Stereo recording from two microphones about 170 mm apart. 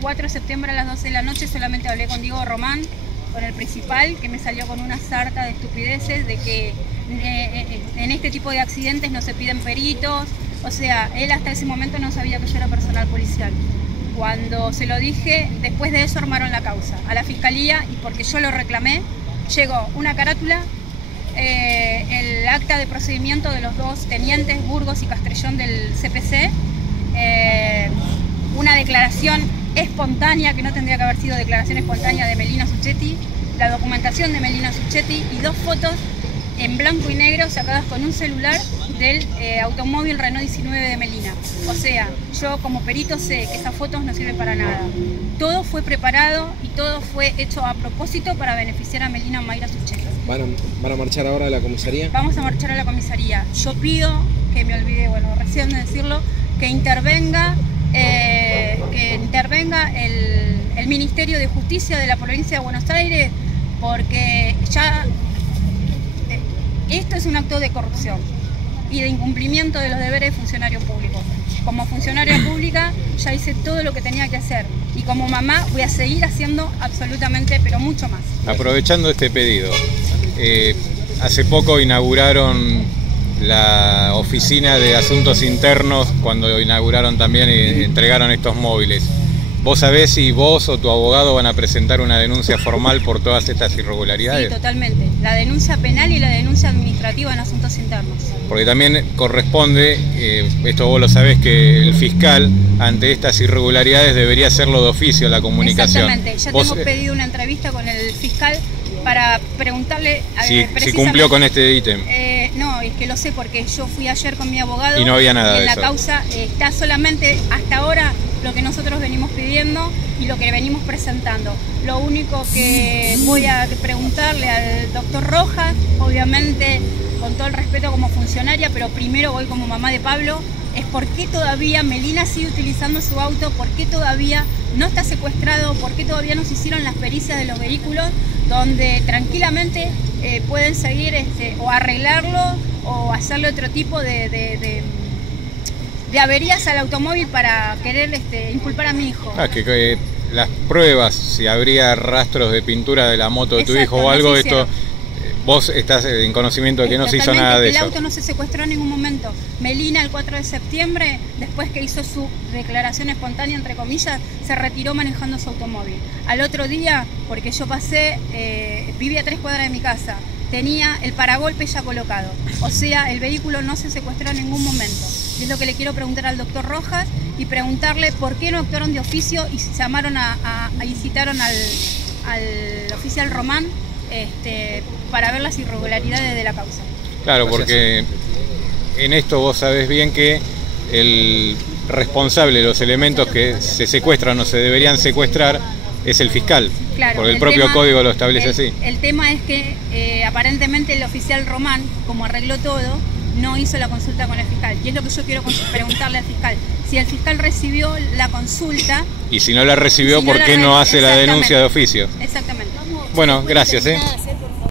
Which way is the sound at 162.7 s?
15° left (ahead or behind).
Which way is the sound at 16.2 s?
25° right (ahead or behind).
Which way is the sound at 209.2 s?
10° left (ahead or behind).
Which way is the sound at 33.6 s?
25° right (ahead or behind).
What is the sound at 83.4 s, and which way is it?
Speech, 25° left (ahead or behind).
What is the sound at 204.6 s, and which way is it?
Speech, 10° left (ahead or behind).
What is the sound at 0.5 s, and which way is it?
Speech, 25° right (ahead or behind).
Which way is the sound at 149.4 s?
10° left (ahead or behind).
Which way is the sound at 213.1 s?
5° left (ahead or behind).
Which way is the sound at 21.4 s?
10° left (ahead or behind).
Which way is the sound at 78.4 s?
10° left (ahead or behind).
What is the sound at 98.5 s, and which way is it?
Speech, 15° left (ahead or behind).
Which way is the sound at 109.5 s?
10° left (ahead or behind).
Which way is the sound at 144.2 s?
15° left (ahead or behind).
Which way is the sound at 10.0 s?
25° right (ahead or behind).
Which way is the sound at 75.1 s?
25° right (ahead or behind).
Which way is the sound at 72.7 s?
25° right (ahead or behind).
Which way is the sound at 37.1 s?
5° left (ahead or behind).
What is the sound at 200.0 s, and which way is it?
Speech, 5° left (ahead or behind).